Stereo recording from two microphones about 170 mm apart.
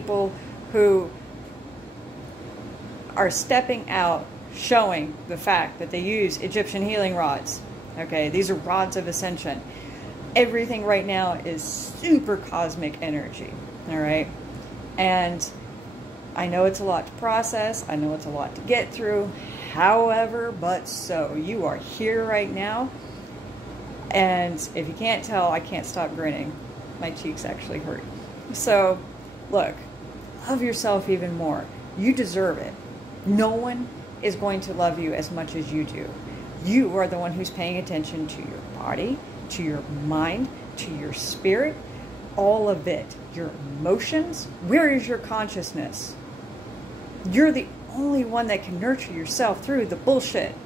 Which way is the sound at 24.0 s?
15° left (ahead or behind).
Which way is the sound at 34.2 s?
20° left (ahead or behind).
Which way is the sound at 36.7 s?
15° left (ahead or behind).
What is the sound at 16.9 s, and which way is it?
A man's voice, 15° left (ahead or behind).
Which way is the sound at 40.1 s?
15° left (ahead or behind).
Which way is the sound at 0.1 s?
15° left (ahead or behind).